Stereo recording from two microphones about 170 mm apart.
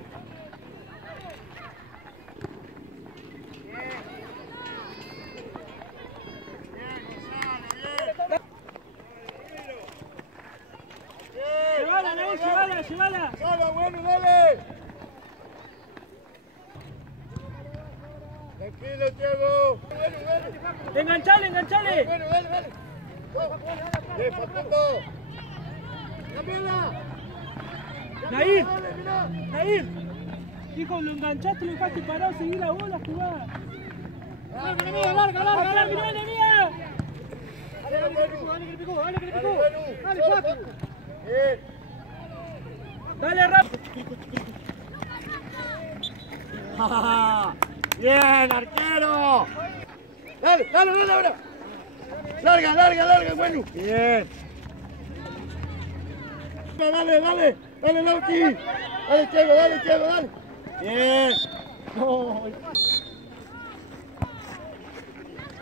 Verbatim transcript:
Llévala, llévala. Solo, bueno, dale. Tranquilo, Thiago. Bueno, bueno. Enganchale, enganchale. Bueno, dale, dale. Bien, Facundo. Cambiala. Nair. Nair. Hijo, lo enganchaste, lo dejaste parado, seguí la bola, jugada. Larga, larga, larga, larga, larga, viene, mía. Dale, dale, dale, que le picó, dale, que le picó. Dale, Facu. Bien. Dale, rápido. Bien, arquero. Dale, dale, dale, ahora. Larga, larga, larga, bueno. Bien. Dale, dale, dale, Lauti. Dale, Thiago, dale, Thiago, dale. Bien. No.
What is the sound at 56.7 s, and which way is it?
A man's voice, 60° right (ahead or behind).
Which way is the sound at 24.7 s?
65° right (ahead or behind).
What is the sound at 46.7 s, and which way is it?
Speech, 35° right (ahead or behind).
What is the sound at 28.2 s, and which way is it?
Speech, 65° right (ahead or behind).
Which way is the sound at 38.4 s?
70° left (ahead or behind).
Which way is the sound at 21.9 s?
70° right (ahead or behind).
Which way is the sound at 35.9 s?
35° right (ahead or behind).